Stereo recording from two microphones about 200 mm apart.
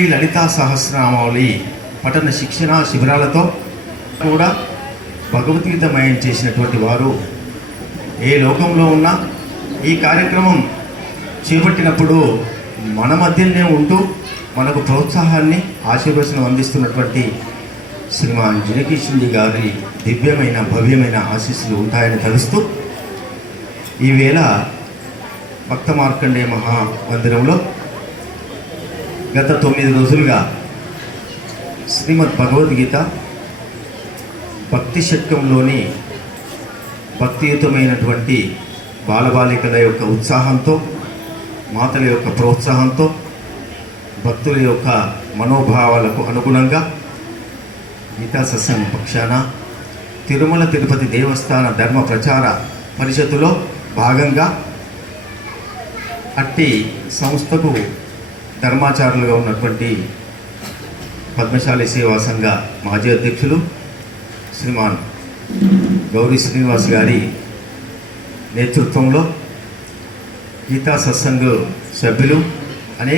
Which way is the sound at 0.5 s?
40° right (ahead or behind).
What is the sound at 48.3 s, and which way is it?
A man's voice, 40° right (ahead or behind).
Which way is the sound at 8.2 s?
40° right (ahead or behind).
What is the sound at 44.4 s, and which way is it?
A man's voice, 40° right (ahead or behind).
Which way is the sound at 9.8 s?
40° right (ahead or behind).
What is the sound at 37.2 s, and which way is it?
A man's voice, 40° right (ahead or behind).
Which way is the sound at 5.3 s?
40° right (ahead or behind).